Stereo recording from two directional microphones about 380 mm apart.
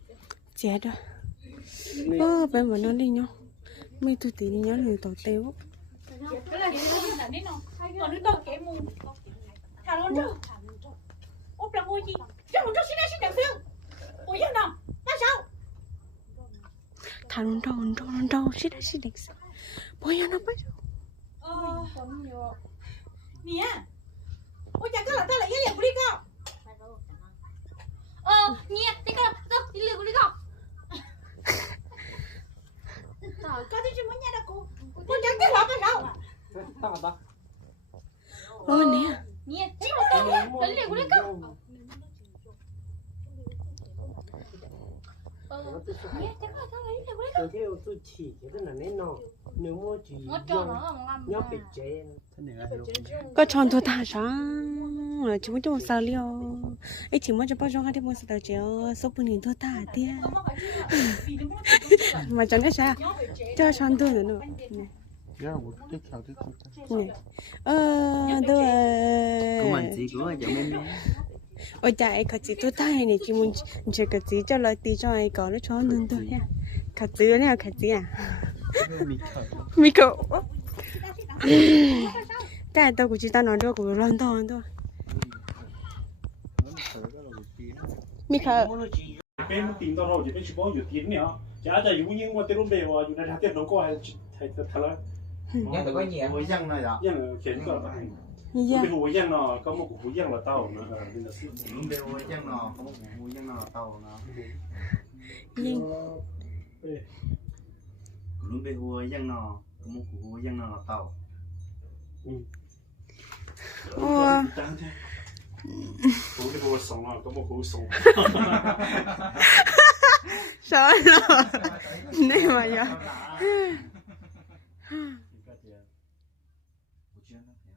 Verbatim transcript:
Trẻ đó. Ơ, bên bọn nó đi nhau. Mấy tụi tí đi nhau người tỏ téo. Cái là cái nó còn nó to cái mù. Thả luôn chứ. Ốp là ngôi gì? Chứ một chút xin đây xin đẹp xương. Ủa chứ nào? Tại sao? Thả luôn đâu, luôn đâu, luôn đâu. Xin đây xin đẹp xương. Bố nhà nó bắt đâu. Ờ. Nè. Ôi chả cái là ta lại nhớ liệt của đi cao. Ờ, nè, đi cao. Đâu, đi liệt của đi cao. Trời, có tí chứ mới nha đâu cô. Cô chẳng cái lọt ở đâu. Sao mà ta? Ôi nè. Nè, thấy một cái nè, lấy liệt của đi cao. Nè, chắc là tao lấy liệt của đi cao. Cái tôi chỉ cái là nên nó. Nếu mua chỉ nhóc bị chế. Có chọn thôi thả sáng rồi chúng chúng sao liêu ấy chỉ muốn cho bao nhiêu hai đứa muốn sao chéo số bốn nghìn thôi thả tia mà chọn cái sao cho chọn thôi nữa nè ờ tôi ôi chạy cái gì tôi thay này chỉ muốn chơi cái gì cho lợi tí cho ai có nó chọn nữa thôi nha cái gì này cái gì à Miko tại tao cũng chỉ tao nói được cũng lớn to thôi Miko bên tìm tao rồi thì bên chỉ có nhiều tiền nữa chả chạyอยู่ยิ่งว่าเตรุ่มเบวอยู่ในท่าเต้นน้องก็ให้ให้ทะเลยังแต่ก็เหนียวหัวยังหน่อยอ่ะยังเขียนก่อนยังเป็นหัวยังเนาะก็มันหัวยังละเต้านะเออเป็นแต่รุ่มเบวหัวยังเนาะก็มันหัวยังเนาะเต้าเนาะยังรุ่มเบวหัวยังเนาะก็มันหัวยังเนาะเต้าอืมโอ้หัวเบวหัวสองเนาะก็มันหัวสองsao nó này mà vậy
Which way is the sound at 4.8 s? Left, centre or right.
Left.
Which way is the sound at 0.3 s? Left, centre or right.
Centre.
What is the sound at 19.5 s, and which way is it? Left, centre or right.
Speech, centre.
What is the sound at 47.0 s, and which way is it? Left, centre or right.
A woman's voice, centre.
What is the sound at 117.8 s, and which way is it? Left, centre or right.
Speech, centre.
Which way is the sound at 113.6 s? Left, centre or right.
Centre.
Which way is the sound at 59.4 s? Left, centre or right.
Centre.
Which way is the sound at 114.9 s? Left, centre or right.
Centre.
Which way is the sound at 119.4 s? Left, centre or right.
Centre.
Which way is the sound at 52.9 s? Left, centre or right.
Centre.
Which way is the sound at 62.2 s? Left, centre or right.
Centre.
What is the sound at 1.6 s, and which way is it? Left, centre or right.
A woman's voice, centre.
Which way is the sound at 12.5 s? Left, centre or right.
Centre.